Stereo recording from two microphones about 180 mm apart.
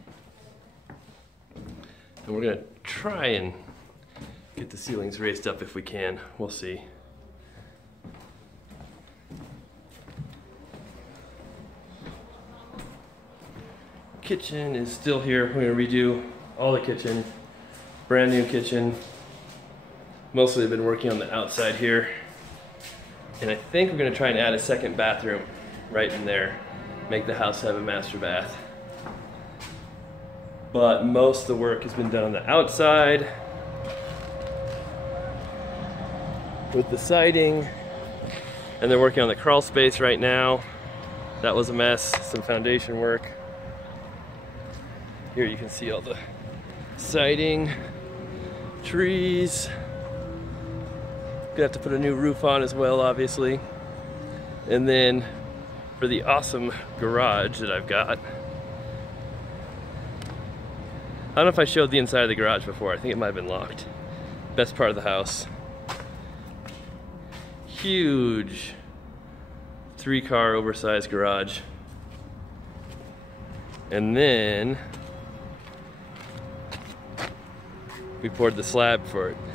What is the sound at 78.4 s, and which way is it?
Speech, 5° left (ahead or behind).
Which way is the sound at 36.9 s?
20° left (ahead or behind).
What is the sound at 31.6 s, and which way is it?
Speech, 15° left (ahead or behind).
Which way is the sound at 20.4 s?
10° left (ahead or behind).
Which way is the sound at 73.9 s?
5° left (ahead or behind).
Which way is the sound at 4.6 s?
15° left (ahead or behind).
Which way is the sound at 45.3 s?
10° left (ahead or behind).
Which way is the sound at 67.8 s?
Centre (ahead or behind).